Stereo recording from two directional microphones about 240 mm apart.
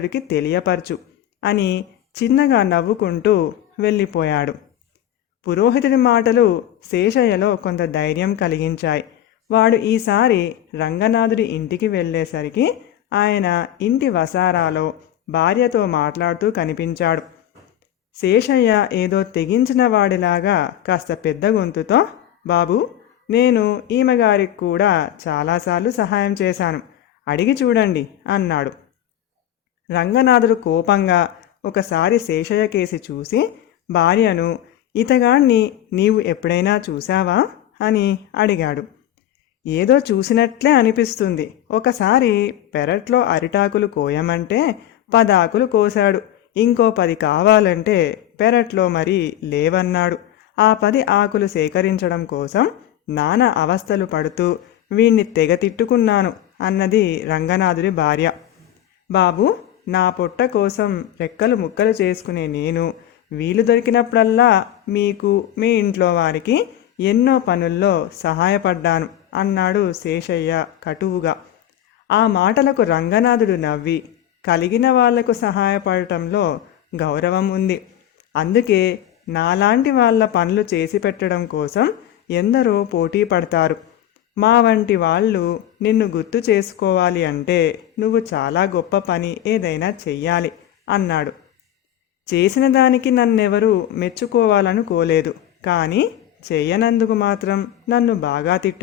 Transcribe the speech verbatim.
కి తెలియపరచు అని చిన్నగా నవ్వుకుంటూ వెళ్ళిపోయాడు. పురోహితుడి మాటలు శేషయ్యలో కొంత ధైర్యం కలిగించాయి. వాడు ఈసారి రంగనాథుడి ఇంటికి వెళ్ళేసరికి ఆయన ఇంటి వసారాలో భార్యతో మాట్లాడుతూ కనిపించాడు. శేషయ్య ఏదో తెగించిన వాడిలాగా కాస్త పెద్ద గొంతుతో, బాబు, నేను ఈమెగారికి కూడా చాలాసార్లు సహాయం చేశాను, అడిగి చూడండి అన్నాడు. రంగనాథుడు కోపంగా ఒకసారి శేషయ్య కేసి చూసి భార్యను, ఇతగాణ్ణి నీవు ఎప్పుడైనా చూశావా అని అడిగాడు. ఏదో చూసినట్లే అనిపిస్తుంది. ఒకసారి పెరట్లో అరిటాకులు కోయమంటే పదాకులు కోశాడు, ఇంకో పది కావాలంటే పెరట్లో మరి లేవన్నాడు. ఆ పది ఆకులు సేకరించడం కోసం నానా అవస్థలు పడుతూ వీణ్ణి తెగ తిట్టుకున్నాను అన్నది రంగనాథుడి భార్య. బాబు, నా పొట్ట కోసం రెక్కలు ముక్కలు చేసుకునే నేను వీలు దొరికినప్పుడల్లా మీకు మీ ఇంట్లో వారికి ఎన్నో పనుల్లో సహాయపడ్డాను అన్నాడు శేషయ్య కటువుగా. ఆ మాటలకు రంగనాథుడు నవ్వి, కలిగిన వాళ్లకు సహాయపడటంలో గౌరవం ఉంది, అందుకే నాలాంటి వాళ్ళ పనులు చేసి పెట్టడం కోసం ఎందరో పోటీ పడతారు. మా వంటి వాళ్ళు నిన్ను గుర్తు చేసుకోవాలి అంటే నువ్వు చాలా గొప్ప పని ఏదైనా చెయ్యాలి అన్నాడు. చేసిన దానికి నన్నెవరూ మెచ్చుకోవాలనుకోలేదు, కానీ చెయ్యనందుకు మాత్రం నన్ను బాగా తిట్టు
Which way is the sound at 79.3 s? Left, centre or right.
Left.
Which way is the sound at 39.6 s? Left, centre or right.
Left.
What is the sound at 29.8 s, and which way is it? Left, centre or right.
Speech, left.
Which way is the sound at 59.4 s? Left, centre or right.
Left.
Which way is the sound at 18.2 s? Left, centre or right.
Left.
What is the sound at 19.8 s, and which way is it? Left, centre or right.
Speech, left.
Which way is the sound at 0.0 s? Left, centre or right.
Left.